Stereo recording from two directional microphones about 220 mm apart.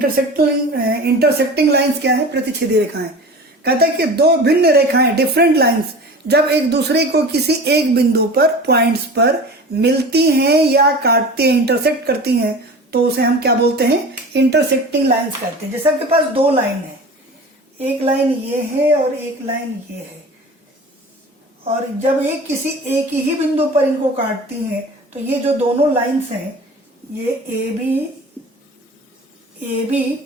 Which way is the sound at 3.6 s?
45° right (ahead or behind).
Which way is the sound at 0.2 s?
45° right (ahead or behind).